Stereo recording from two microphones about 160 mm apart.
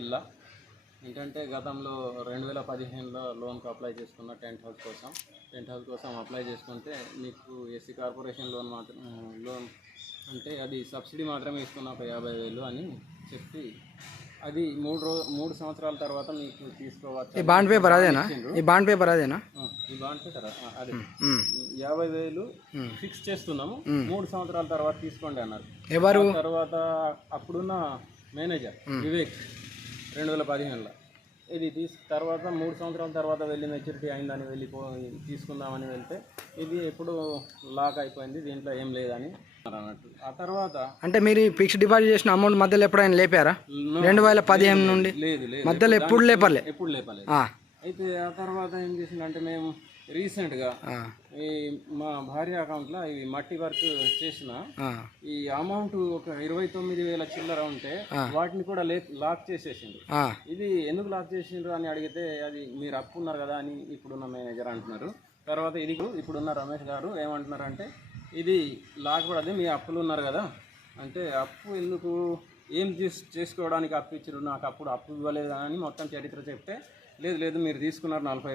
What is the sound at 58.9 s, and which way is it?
Speech, 20° right (ahead or behind).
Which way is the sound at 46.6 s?
30° right (ahead or behind).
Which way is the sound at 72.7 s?
30° right (ahead or behind).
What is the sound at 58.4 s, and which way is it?
Speech, 20° right (ahead or behind).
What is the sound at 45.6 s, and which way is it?
A man's voice, 5° left (ahead or behind).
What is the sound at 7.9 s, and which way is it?
Speech, 30° right (ahead or behind).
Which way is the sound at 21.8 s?
30° right (ahead or behind).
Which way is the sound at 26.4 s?
30° right (ahead or behind).